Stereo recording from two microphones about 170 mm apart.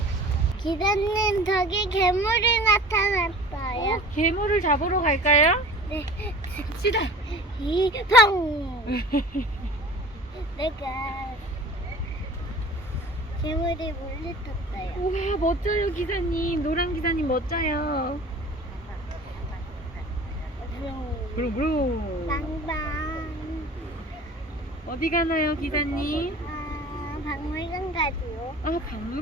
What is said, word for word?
기사님, 저기 괴물이 나타났어요. 어? 괴물을 잡으러 갈까요? 네. 시다. 이팡. 내가 괴물이 물리쳤어요. 우와, 멋져요, 기사님. 노란 기사님 멋져요. 부릉부릉. 빵빵. 어디 가나요, 기사님? 아, 박물관 가지요. 아, 박물관.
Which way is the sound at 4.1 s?
50° left (ahead or behind).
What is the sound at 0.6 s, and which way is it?
A child's voice, 25° left (ahead or behind).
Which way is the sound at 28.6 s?
55° left (ahead or behind).